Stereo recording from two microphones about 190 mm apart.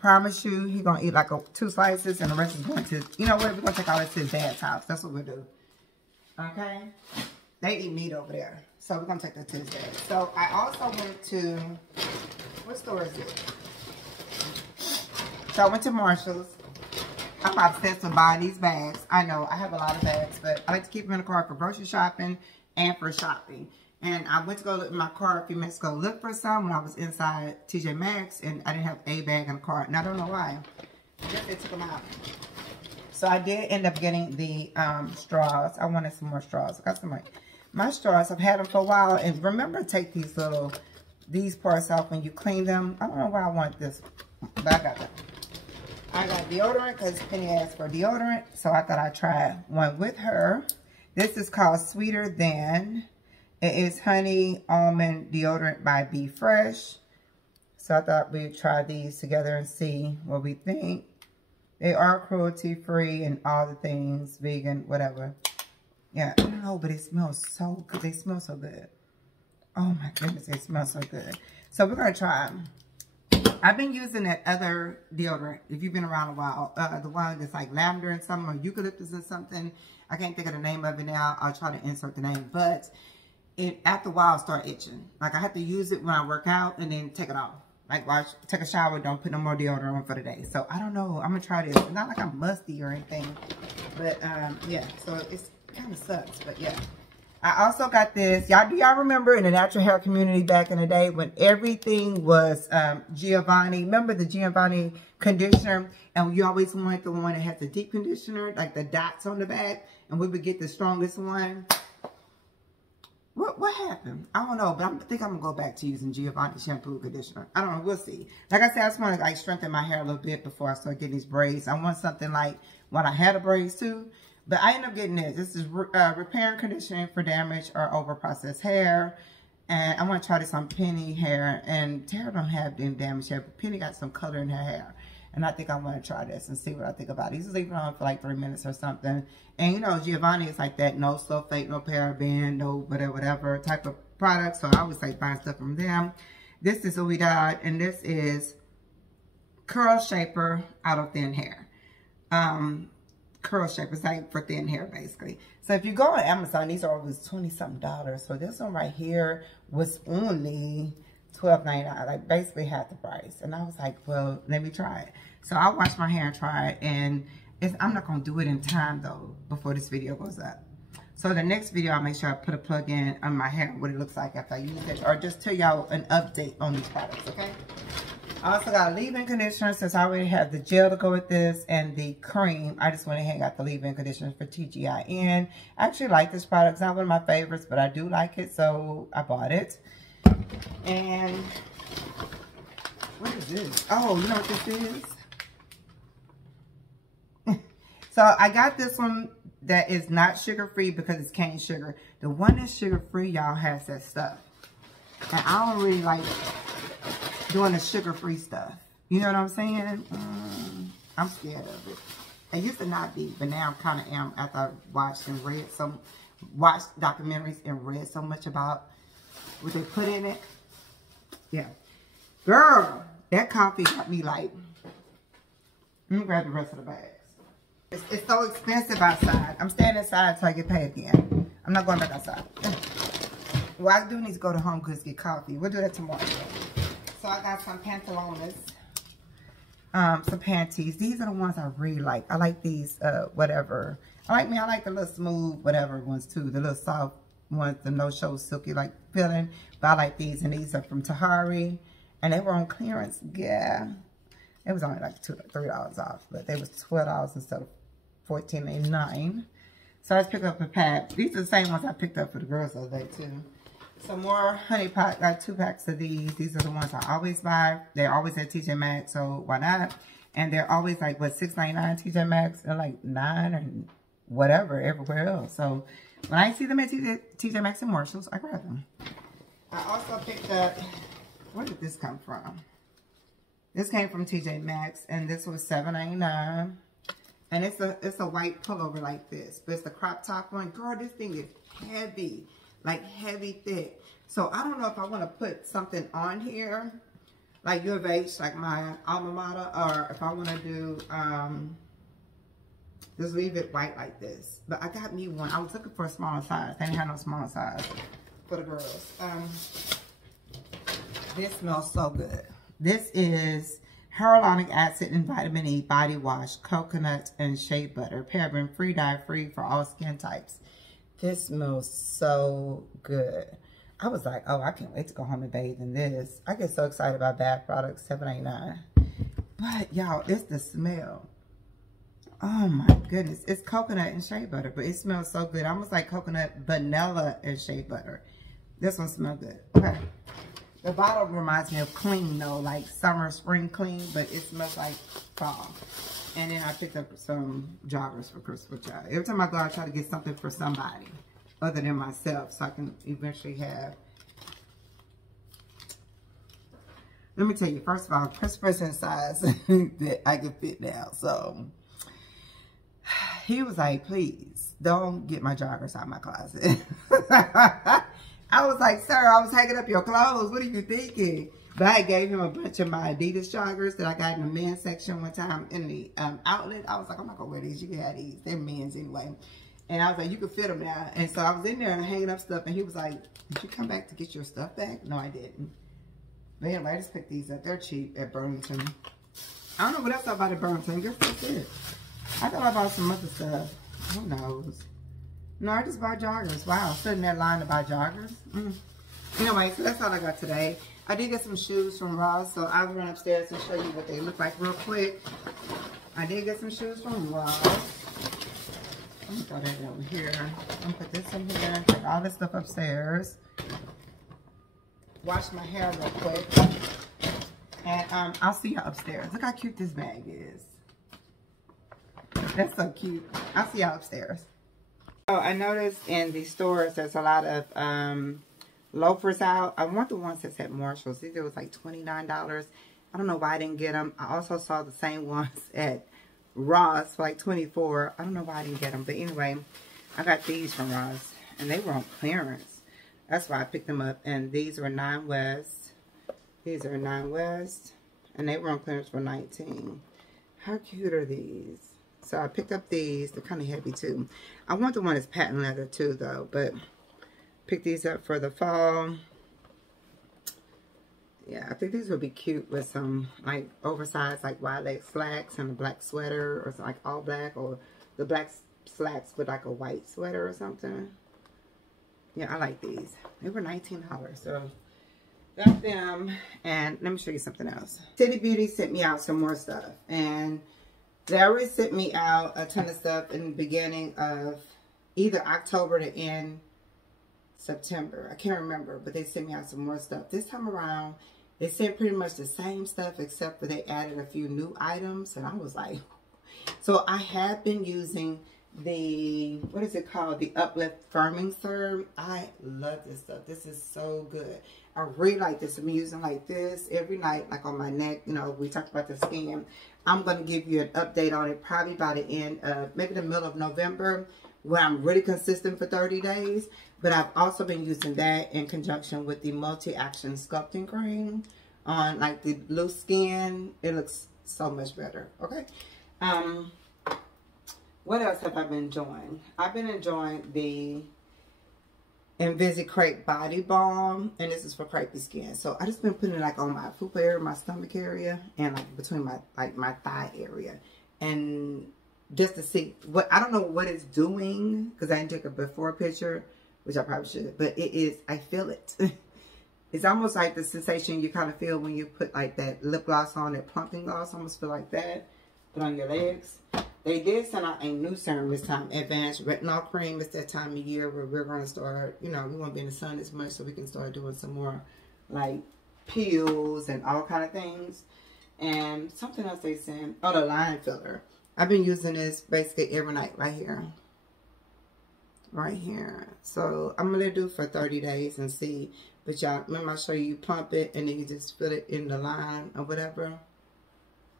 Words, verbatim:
Promise you, he's going to eat like a, two slices and the rest is going to, you know what, we're going to take all this to his dad's house. That's what we'll do. Okay? They eat meat over there. So we're going to take that to his dad. So I also went to, what store is it? So I went to Marshall's. I'm obsessed with buying these bags. I know, I have a lot of bags, but I like to keep them in the car for grocery shopping and for shopping. And I went to go look in my car a few minutes ago, look for some when I was inside T J Maxx, and I didn't have a bag in the car. And I don't know why. I guess they took them out. So I did end up getting the um, straws. I wanted some more straws. I got some more. My straws, I've had them for a while. And remember to take these little, these parts off when you clean them. I don't know why I want this, but I got them. I got deodorant because Penny asked for deodorant. So I thought I'd try one with her. This is called Sweeter Than. It is honey almond deodorant by Be Fresh. So I thought we'd try these together and see what we think. They are cruelty free and all the things, vegan, whatever. Yeah, I don't know, but it smells so good. They smell so good. Oh my goodness, they smell so good. So we're gonna try them. I've been using that other deodorant, if you've been around a while, uh, the one that's like lavender and something, or eucalyptus or something. I can't think of the name of it now. I'll try to insert the name, but it after a while start itching. Like I have to use it when I work out and then take it off. Like wash, take a shower, don't put no more deodorant on for the day. So I don't know. I'm gonna try this. It's not like I'm musty or anything, but um, yeah. So it's kind of sucks, but yeah. I also got this. Y'all, do y'all remember in the natural hair community back in the day when everything was um, Giovanni? Remember the Giovanni conditioner? And you always wanted the one that had the deep conditioner, like the dots on the back, and we would get the strongest one. What what happened? I don't know, but I'm, I think I'm going to go back to using Giovanni shampoo conditioner. I don't know. We'll see. Like I said, I just want to like strengthen my hair a little bit before I start getting these braids. I want something like when I had a braids too. But I ended up getting this. This is uh, repair and conditioning for damaged or over-processed hair. And I want to try this on Penny hair. And Tara don't have any damaged hair, but Penny got some color in her hair. And I think I want to try this and see what I think about it. This is leaving on for like three minutes or something. And you know, Giovanni is like that. No sulfate, no paraben, no whatever, whatever type of product. So I always like buying stuff from them. This is Ouidad. And this is Curl Shaper Out of Thin Hair. um, curl shape. It's like for thin hair, basically. So if you go on Amazon, these are always twenty something dollars. So this one right here was only twelve ninety-nine, like basically half the price. And I was like, well, let me try it. So I washed my hair and tried it, and it's, I'm not gonna do it in time though before this video goes up. So the next video, I'll make sure I put a plug in on my hair, what it looks like after I use it, or just tell y'all an update on these products, okay? I also got a leave-in conditioner, since I already have the gel to go with this and the cream. I just went ahead and got the leave-in conditioner for T G I N. I actually like this product. It's not one of my favorites, but I do like it, so I bought it. And what is this? Oh, you know what this is? So I got this one that is not sugar-free because it's cane sugar. The one that's sugar-free, y'all, has that stuff. And I don't really like doing the sugar-free stuff. You know what I'm saying? Mm, I'm scared of it. It used to not be, but now I kind of am after I watched and read some, watched documentaries and read so much about what they put in it. Yeah. Girl, that coffee got me like, let me grab the rest of the bags. It's, it's so expensive outside. I'm staying inside until I get paid again. I'm not going back outside. Well, I do need to go to Home Goods to get coffee. We'll do that tomorrow. So I got some pantalones, um, some panties. These are the ones I really like. I like these, uh, whatever. I like me. I like the little smooth, whatever ones too. The little soft ones, the no-show silky like feeling. But I like these, and these are from Tahari, and they were on clearance. Yeah, it was only like two, three dollars off, but they was twelve dollars instead of fourteen ninety-nine. So I just picked up a pack. These are the same ones I picked up for the girls the other day too. Some more honey pot, got two packs of these. These are the ones I always buy. They're always at T J Maxx, so why not? And they're always like, what, six ninety-nine at T J Maxx? They're like nine or whatever everywhere else. So when I see them at T J Maxx and Marshalls, I grab them. I also picked up, where did this come from? This came from T J Maxx, and this was seven ninety-nine. And it's a it's a white pullover like this, but it's the crop top one. Girl, this thing is heavy. Like heavy thick. So I don't know if I want to put something on here like U of H, like my alma mater, or if I want to do um Just leave it white like this. But I got me one. I was looking for a small size. They didn't have no small size for the girls. Um, this smells so good. This is hyaluronic acid and vitamin E body wash, coconut and shea butter, paraben free, dye free for all skin types. This smells so good. I was like, oh, I can't wait to go home and bathe in this. I get so excited about bath products, seven ninety-nine. But y'all, it's the smell. Oh my goodness, it's coconut and shea butter, but it smells so good. Almost like coconut, vanilla, and shea butter. This one smells good. Okay. The bottle reminds me of clean though, like summer, spring clean, but it smells like fall. And then I picked up some joggers for Christmas. Every time I go, I try to get something for somebody other than myself, so I can eventually have. Let me tell you, first of all, Christopher's in size that I can fit now, so. He was like, please, don't get my joggers out of my closet. I was like, sir, I was hanging up your clothes. What are you thinking? But I gave him a bunch of my Adidas joggers that I got in the men's section one time in the um, outlet. I was like, I'm not going to wear these. You can have these. They're men's anyway. And I was like, you can fit them now. And so I was in there hanging up stuff. And he was like, did you come back to get your stuff back? No, I didn't. But anyway, I just picked these up. They're cheap at Burlington. I don't know what else I bought at Burlington. Guess that's it. I thought I bought some other stuff. Who knows? No, I just bought joggers. Wow, sitting there lying to buy joggers. Mm. Anyway, so that's all I got today. I did get some shoes from Ross, so I'll run upstairs and show you what they look like real quick. I did get some shoes from Ross. I'm gonna throw that over here. I'm gonna put this in here. Take all this stuff upstairs. Wash my hair real quick. And um, I'll see you upstairs. Look how cute this bag is. That's so cute. I'll see y'all upstairs. So I noticed in the stores there's a lot of um, loafers out. I want the ones that said Marshalls. These was like twenty-nine dollars. I don't know why I didn't get them. I also saw the same ones at Ross for like twenty-four dollars. I don't know why I didn't get them. But anyway, I got these from Ross. And they were on clearance. That's why I picked them up. And these were nine West. These are nine West. And they were on clearance for nineteen dollars. How cute are these? So I picked up these. They're kind of heavy too. I want the one that's patent leather too though. But picked these up for the fall. Yeah, I think these would be cute with some like oversized like wide leg slacks and a black sweater. Or like all black. Or the black slacks with like a white sweater or something. Yeah, I like these. They were nineteen dollars. So got them. And let me show you something else. City Beauty sent me out some more stuff. And they already sent me out a ton of stuff in the beginning of either October to end September. I can't remember, but they sent me out some more stuff. This time around, they sent pretty much the same stuff except for they added a few new items. And I was like, so I have been using the, what is it called? The Uplift Firming Serum. I love this stuff. This is so good. I really like this. I'm using like this every night, like on my neck. You know, we talked about the skin. I'm going to give you an update on it probably by the end of, maybe the middle of November, when I'm really consistent for thirty days. But I've also been using that in conjunction with the Multi-Action Sculpting Cream on like the loose skin. It looks so much better. Okay. Um, what else have I been enjoying? I've been enjoying the Invisicrepe Body Balm, and this is for crepey skin. So I just been putting it like on my fupa area, my stomach area, and like between my like my thigh area, and just to see what, I don't know what it's doing because I didn't take a before picture, which I probably should, but it is, I feel it. It's almost like the sensation you kind of feel when you put like that lip gloss on, that plumping gloss, almost feel like that, put on your legs. They did send out a new serum this time, Advanced Retinol Cream. It's that time of year where we're going to start, you know, we won't be in the sun as much, so we can start doing some more, like, peels and all kind of things. And something else they sent, oh, the line filler. I've been using this basically every night right here. Right here. So, I'm going to do it for thirty days and see. But y'all, remember I show you, you pump it, and then you just fill it in the line or whatever.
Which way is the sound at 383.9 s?
25° left (ahead or behind).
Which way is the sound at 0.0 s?
15° left (ahead or behind).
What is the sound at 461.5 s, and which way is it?
Speech, centre (ahead or behind).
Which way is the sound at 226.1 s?
Centre (ahead or behind).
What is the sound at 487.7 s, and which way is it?
Speech, 25° left (ahead or behind).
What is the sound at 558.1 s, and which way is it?
Speech, 20° left (ahead or behind).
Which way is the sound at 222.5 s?
15° left (ahead or behind).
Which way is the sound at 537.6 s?
20° left (ahead or behind).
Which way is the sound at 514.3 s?
20° left (ahead or behind).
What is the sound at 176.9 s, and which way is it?
Speech, 30° left (ahead or behind).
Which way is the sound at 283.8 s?
10° left (ahead or behind).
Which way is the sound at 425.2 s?
5° left (ahead or behind).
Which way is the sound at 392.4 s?
15° left (ahead or behind).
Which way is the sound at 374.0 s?
20° left (ahead or behind).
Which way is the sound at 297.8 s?
20° left (ahead or behind).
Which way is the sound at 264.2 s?
30° left (ahead or behind).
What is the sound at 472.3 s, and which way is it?
Speech, 5° left (ahead or behind).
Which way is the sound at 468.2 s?
5° left (ahead or behind).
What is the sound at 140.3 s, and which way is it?
Speech, 20° left (ahead or behind).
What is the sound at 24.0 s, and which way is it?
Speech, 20° left (ahead or behind).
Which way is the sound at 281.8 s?
15° left (ahead or behind).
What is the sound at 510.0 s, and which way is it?
Speech, 20° left (ahead or behind).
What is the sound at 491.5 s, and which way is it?
Speech, 25° left (ahead or behind).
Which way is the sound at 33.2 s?
20° left (ahead or behind).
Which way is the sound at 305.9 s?
10° left (ahead or behind).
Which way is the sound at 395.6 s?
20° left (ahead or behind).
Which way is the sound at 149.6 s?
5° left (ahead or behind).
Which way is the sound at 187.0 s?
15° left (ahead or behind).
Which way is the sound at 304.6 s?
25° left (ahead or behind).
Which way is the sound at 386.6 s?
25° left (ahead or behind).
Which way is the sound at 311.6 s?
25° left (ahead or behind).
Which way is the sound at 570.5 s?
20° left (ahead or behind).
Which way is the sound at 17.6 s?
15° left (ahead or behind).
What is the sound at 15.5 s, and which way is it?
Speech, 15° left (ahead or behind).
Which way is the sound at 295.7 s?
25° left (ahead or behind).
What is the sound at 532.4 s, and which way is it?
Speech, 20° left (ahead or behind).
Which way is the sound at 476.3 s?
5° right (ahead or behind).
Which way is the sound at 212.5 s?
20° left (ahead or behind).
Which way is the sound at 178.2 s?
25° left (ahead or behind).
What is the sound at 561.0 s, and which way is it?
Speech, 30° left (ahead or behind).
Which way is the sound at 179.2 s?
10° left (ahead or behind).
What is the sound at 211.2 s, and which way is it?
Speech, 15° left (ahead or behind).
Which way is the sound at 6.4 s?
15° left (ahead or behind).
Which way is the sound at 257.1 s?
15° left (ahead or behind).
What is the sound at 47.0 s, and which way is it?
Speech, 20° left (ahead or behind).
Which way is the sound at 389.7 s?
15° left (ahead or behind).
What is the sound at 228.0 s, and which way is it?
Speech, 15° left (ahead or behind).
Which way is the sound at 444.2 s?
5° left (ahead or behind).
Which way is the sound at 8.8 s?
25° left (ahead or behind).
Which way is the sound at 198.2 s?
15° left (ahead or behind).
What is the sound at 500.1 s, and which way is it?
Speech, 10° left (ahead or behind).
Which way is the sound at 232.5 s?
35° left (ahead or behind).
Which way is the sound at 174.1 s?
20° left (ahead or behind).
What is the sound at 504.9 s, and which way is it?
Speech, 20° left (ahead or behind).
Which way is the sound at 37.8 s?
20° left (ahead or behind).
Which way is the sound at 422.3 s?
15° left (ahead or behind).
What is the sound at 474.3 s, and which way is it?
Speech, 15° right (ahead or behind).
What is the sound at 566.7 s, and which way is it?
Speech, 10° left (ahead or behind).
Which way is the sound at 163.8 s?
15° left (ahead or behind).